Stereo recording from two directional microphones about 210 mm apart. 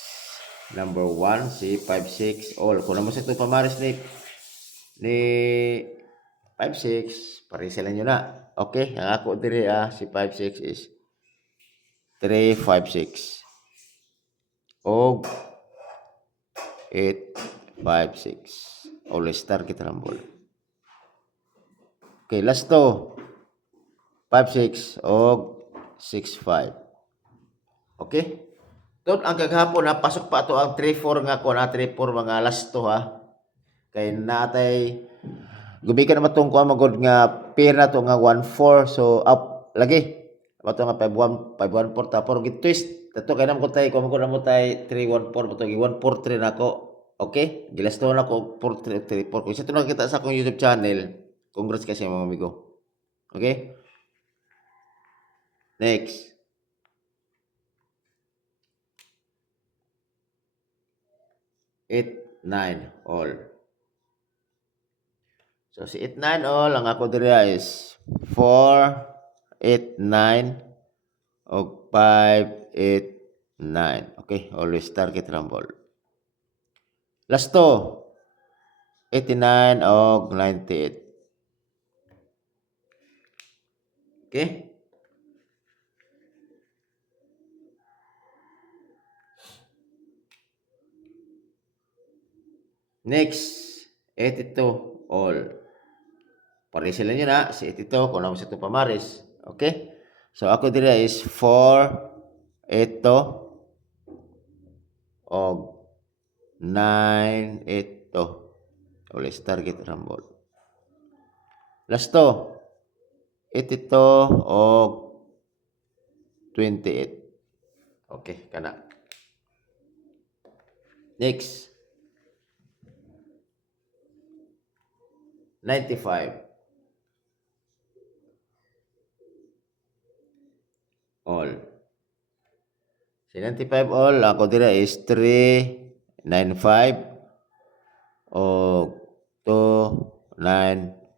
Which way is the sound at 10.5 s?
15° right (ahead or behind).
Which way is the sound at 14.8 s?
Centre (ahead or behind).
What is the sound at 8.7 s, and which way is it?
Speech, 10° right (ahead or behind).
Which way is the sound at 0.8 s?
45° right (ahead or behind).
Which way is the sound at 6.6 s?
25° right (ahead or behind).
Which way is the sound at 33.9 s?
10° right (ahead or behind).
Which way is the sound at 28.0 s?
10° right (ahead or behind).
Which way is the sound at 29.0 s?
5° left (ahead or behind).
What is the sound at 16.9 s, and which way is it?
Speech, 30° right (ahead or behind).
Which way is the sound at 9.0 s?
10° left (ahead or behind).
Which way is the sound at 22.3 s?
20° right (ahead or behind).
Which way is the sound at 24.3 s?
20° right (ahead or behind).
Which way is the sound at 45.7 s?
25° right (ahead or behind).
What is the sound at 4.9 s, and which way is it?
Speech, 40° right (ahead or behind).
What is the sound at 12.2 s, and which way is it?
Speech, 30° right (ahead or behind).